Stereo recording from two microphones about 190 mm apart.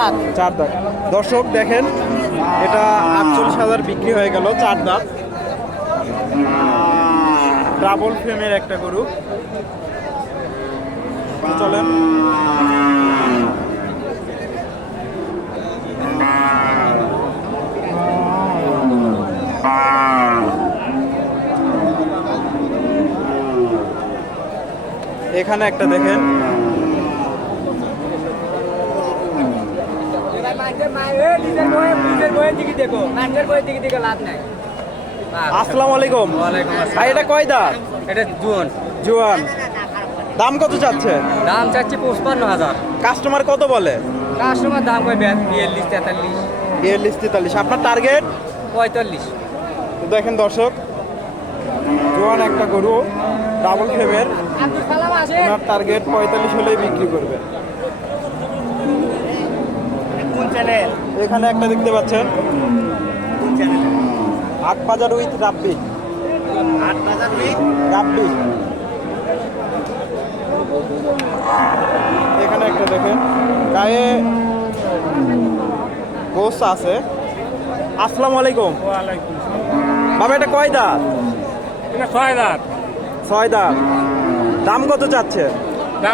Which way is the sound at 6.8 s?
40° left (ahead or behind).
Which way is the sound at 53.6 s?
10° right (ahead or behind).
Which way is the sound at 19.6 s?
15° right (ahead or behind).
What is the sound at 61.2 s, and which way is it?
Speech, 10° left (ahead or behind).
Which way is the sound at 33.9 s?
5° right (ahead or behind).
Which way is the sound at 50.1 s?
5° left (ahead or behind).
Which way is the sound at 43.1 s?
5° right (ahead or behind).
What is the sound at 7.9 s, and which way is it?
Speech, 5° right (ahead or behind).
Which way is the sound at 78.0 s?
10° right (ahead or behind).